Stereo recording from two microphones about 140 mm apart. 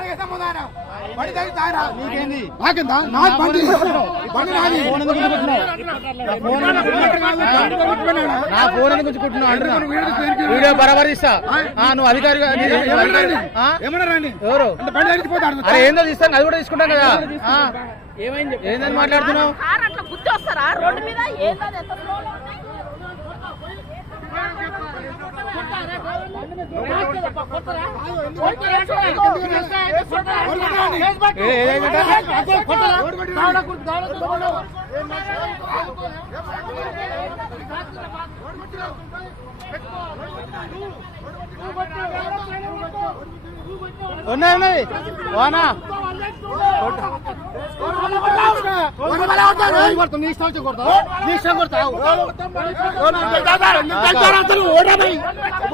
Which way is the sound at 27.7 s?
70° left (ahead or behind).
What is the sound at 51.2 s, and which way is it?
A man's voice, centre (ahead or behind).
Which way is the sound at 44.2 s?
25° left (ahead or behind).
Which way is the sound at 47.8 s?
Centre (ahead or behind).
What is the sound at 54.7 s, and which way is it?
A man's voice, 35° left (ahead or behind).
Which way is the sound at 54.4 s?
45° left (ahead or behind).